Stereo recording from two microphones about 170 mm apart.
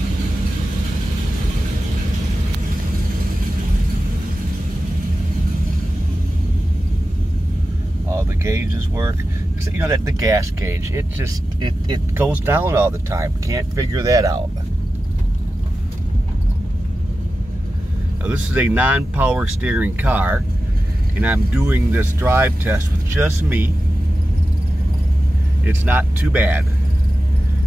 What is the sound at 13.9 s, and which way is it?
Speech, 20° right (ahead or behind).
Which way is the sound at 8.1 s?
15° right (ahead or behind).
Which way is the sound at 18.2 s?
10° right (ahead or behind).